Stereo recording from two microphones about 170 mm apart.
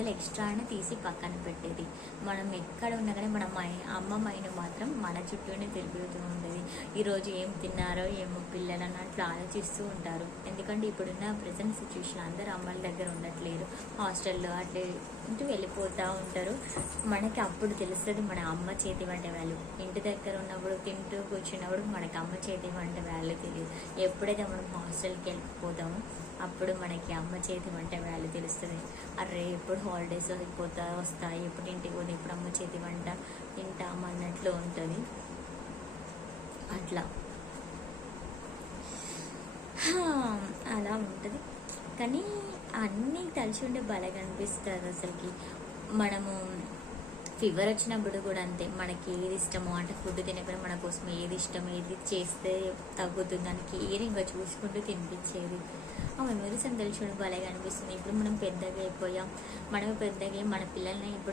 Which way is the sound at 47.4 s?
10° right (ahead or behind).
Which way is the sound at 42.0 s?
5° right (ahead or behind).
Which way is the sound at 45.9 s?
5° right (ahead or behind).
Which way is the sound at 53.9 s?
5° right (ahead or behind).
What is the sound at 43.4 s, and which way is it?
A woman's voice, 5° right (ahead or behind).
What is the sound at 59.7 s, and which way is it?
A woman's voice, 5° right (ahead or behind).